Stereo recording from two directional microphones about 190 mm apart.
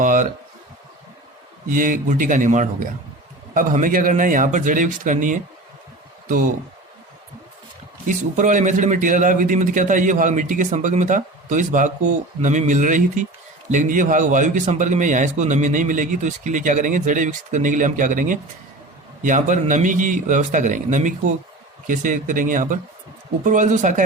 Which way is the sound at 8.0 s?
40° right (ahead or behind).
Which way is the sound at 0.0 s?
45° right (ahead or behind).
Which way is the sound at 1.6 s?
45° right (ahead or behind).